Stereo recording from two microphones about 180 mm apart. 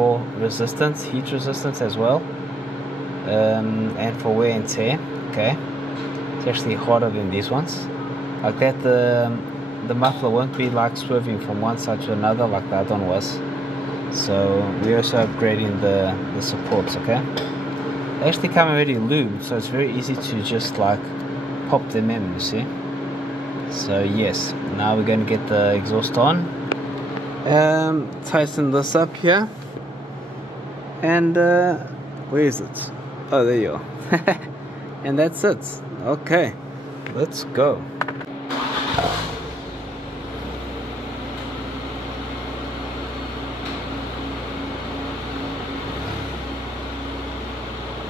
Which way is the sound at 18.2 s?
15° right (ahead or behind).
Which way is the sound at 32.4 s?
10° right (ahead or behind).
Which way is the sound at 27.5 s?
15° right (ahead or behind).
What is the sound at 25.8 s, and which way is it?
Speech, 10° left (ahead or behind).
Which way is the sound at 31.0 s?
10° right (ahead or behind).